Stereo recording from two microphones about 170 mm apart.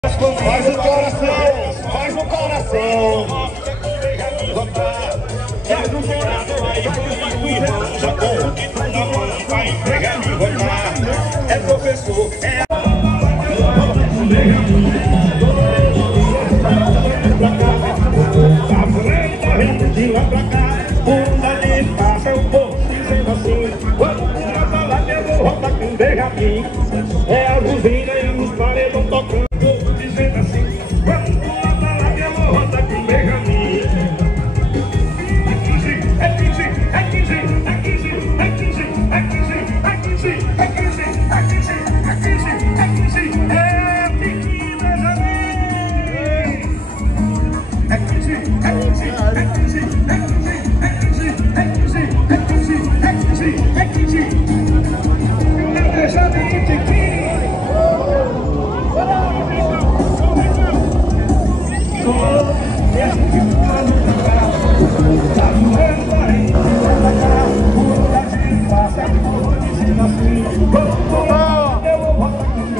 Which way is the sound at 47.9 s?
65° left (ahead or behind).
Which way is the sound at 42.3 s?
60° left (ahead or behind).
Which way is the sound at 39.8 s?
60° left (ahead or behind).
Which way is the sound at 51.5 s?
70° left (ahead or behind).